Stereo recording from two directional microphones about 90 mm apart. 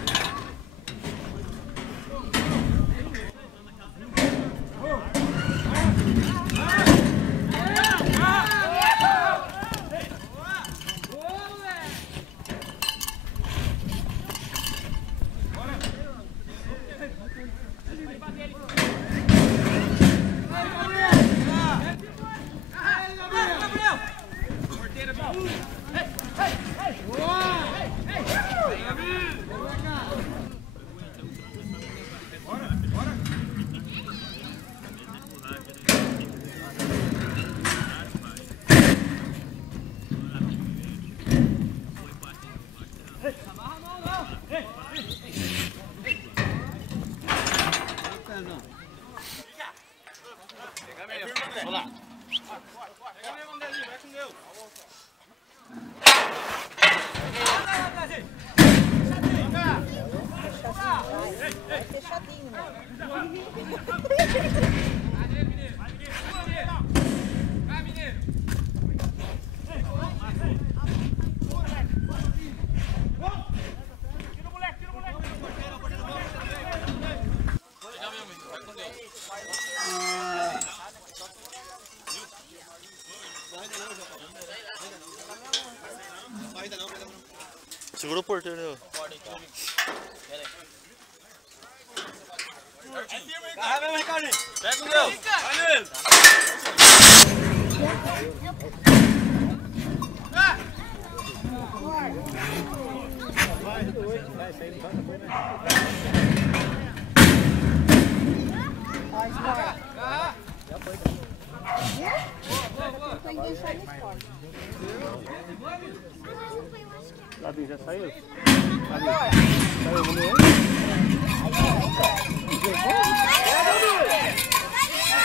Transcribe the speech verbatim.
Segura o porteiro. Carrega mesmo, Ricardinho. Pega o meu. Vai nele. Vai, sai do banco, né? Já foi. Boa, boa. Tem que deixar no esporte. Labi, já saiu? Agora! Saiu o meu?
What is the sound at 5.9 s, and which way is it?
Vehicle, 10° left (ahead or behind).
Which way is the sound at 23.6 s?
10° right (ahead or behind).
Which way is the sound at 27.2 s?
15° right (ahead or behind).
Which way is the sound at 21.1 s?
Centre (ahead or behind).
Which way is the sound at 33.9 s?
40° right (ahead or behind).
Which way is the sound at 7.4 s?
5° right (ahead or behind).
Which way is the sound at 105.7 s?
Centre (ahead or behind).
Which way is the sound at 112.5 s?
Centre (ahead or behind).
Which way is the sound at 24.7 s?
5° right (ahead or behind).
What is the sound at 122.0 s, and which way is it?
Speech, 5° right (ahead or behind).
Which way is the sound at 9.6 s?
Centre (ahead or behind).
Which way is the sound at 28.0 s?
Centre (ahead or behind).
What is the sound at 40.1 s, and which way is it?
Clip-clop, 5° right (ahead or behind).